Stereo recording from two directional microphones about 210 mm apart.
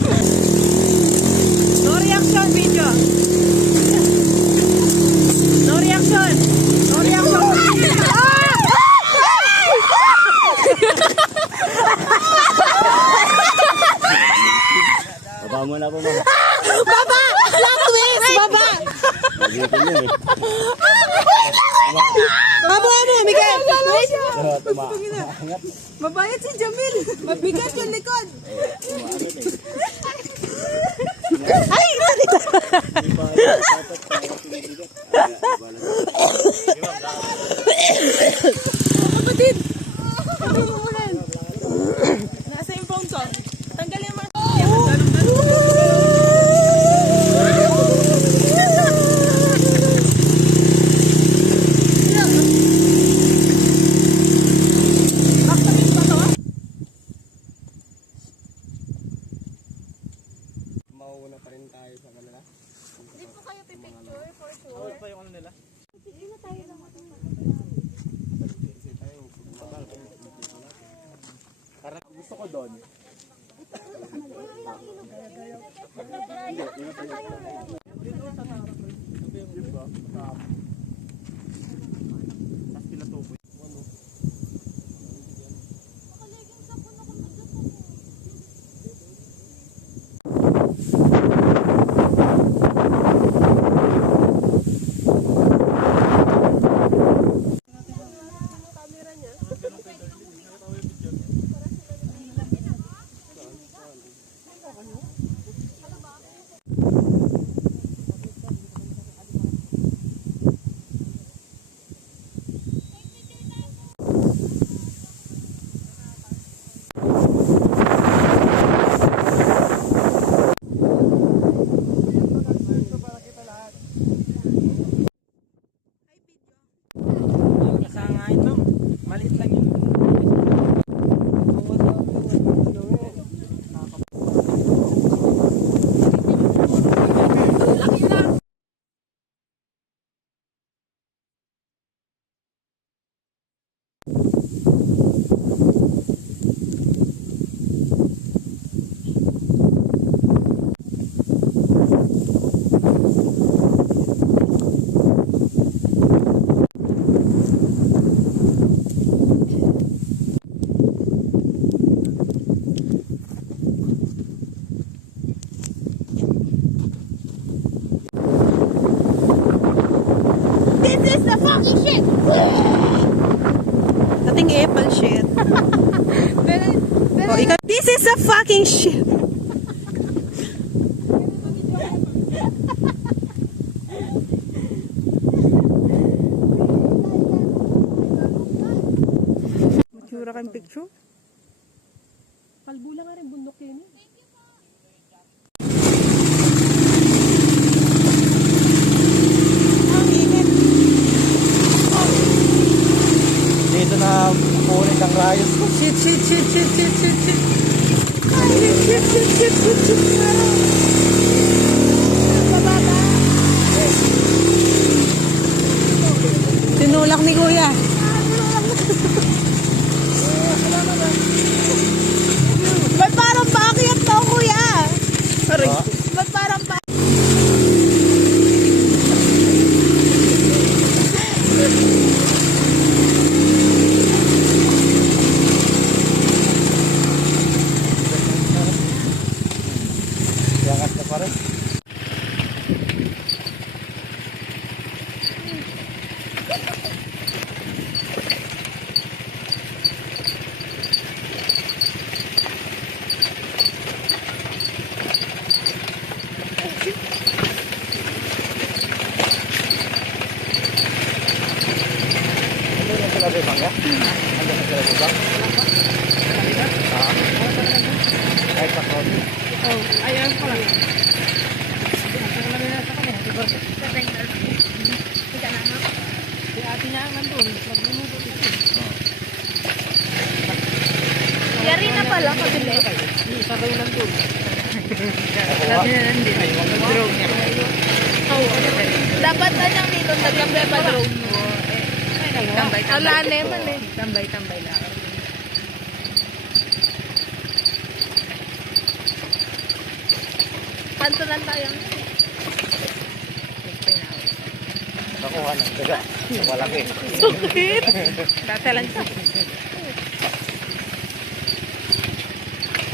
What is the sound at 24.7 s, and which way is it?
Speech, centre (ahead or behind).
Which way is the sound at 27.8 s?
10° right (ahead or behind).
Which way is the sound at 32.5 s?
10° left (ahead or behind).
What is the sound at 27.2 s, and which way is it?
Speech, 25° right (ahead or behind).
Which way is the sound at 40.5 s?
20° left (ahead or behind).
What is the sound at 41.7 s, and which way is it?
Dog, 15° left (ahead or behind).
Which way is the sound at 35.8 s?
20° left (ahead or behind).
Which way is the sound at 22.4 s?
10° right (ahead or behind).